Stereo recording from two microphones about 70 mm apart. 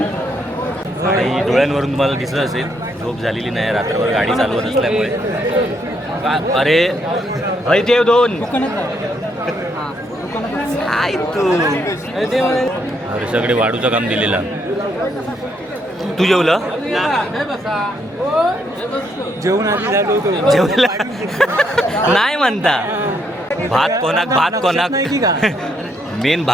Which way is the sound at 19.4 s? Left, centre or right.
Right.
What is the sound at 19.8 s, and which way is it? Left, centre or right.
Speech, right.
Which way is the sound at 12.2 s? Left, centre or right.
Centre.